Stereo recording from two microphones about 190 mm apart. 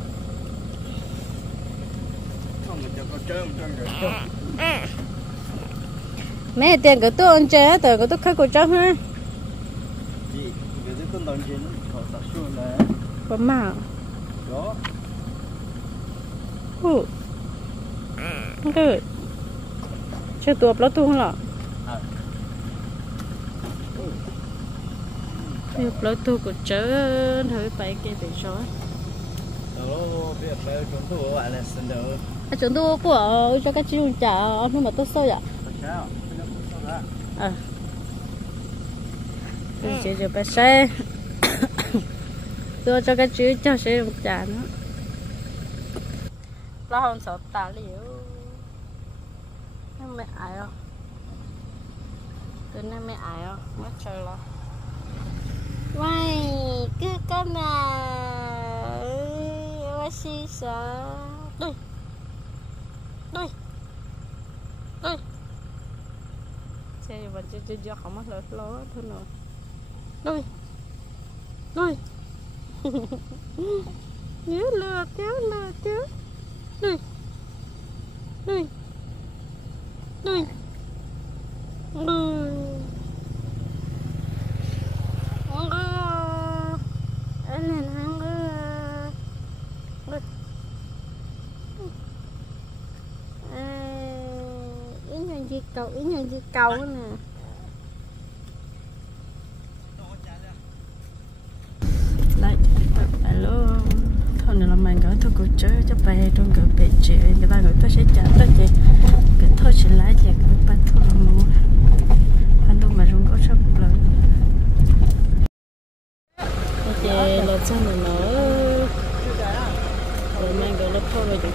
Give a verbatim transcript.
Mẹ tiền của tôi ăn chơi từ của tôi khơi của cháu ha. Có màu. Đó. Ừ. Good. Chơi tuột lót tung lọ. Tuột lót tung của chớ thử phải cái bị chó. Đó biết phải chuẩn tu của bạn là sinh đầu. À chuẩn tu của cho các chú chào nhưng mà tốt sâu vậy. Chào. À. Tôi chỉ cho bà xe. Tôi cho các chú cho xe một chả nữa. Nó không sợ tà liễu. Nó mẹ ai không? Tôi nói mẹ ai không? Mất chơi lo. Wow, cái con nào. Ôi xì xả. Đây. Đây. Đây. Xe vẫn chưa chưa chưa không mất lỡ lỡ thôi nữa. Đây. Đây. Nhớ lừa kéo lừa kéo. Đây. Đây. Đây. Đây. Anh này ăn đây. Ý nhân gì cầu, ý nhân gì cầu nè. Lại, alo. Thôi nữa là mình gọi thôi cô chơi cho bà trong cửa bể chị. Người ta gọi tôi sẽ trả cho chị. Cái thôi chỉ lái chị cái bắt thôi là mua. Anh đâu mà rung có sắp lớn. Chị là cho mình nói. Rồi mình gọi là thôi rồi.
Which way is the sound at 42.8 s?
15° left (ahead or behind).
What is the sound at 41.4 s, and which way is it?
Cough, 10° left (ahead or behind).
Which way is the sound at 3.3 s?
5° left (ahead or behind).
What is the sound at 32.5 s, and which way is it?
Speech, 20° left (ahead or behind).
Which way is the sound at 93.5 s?
10° right (ahead or behind).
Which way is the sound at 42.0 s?
55° right (ahead or behind).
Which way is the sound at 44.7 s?
55° right (ahead or behind).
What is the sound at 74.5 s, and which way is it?
Speech, 10° right (ahead or behind).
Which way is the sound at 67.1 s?
5° right (ahead or behind).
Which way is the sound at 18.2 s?
10° left (ahead or behind).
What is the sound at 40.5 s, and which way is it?
Speech, 10° left (ahead or behind).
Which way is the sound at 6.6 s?
15° right (ahead or behind).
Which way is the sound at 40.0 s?
15° left (ahead or behind).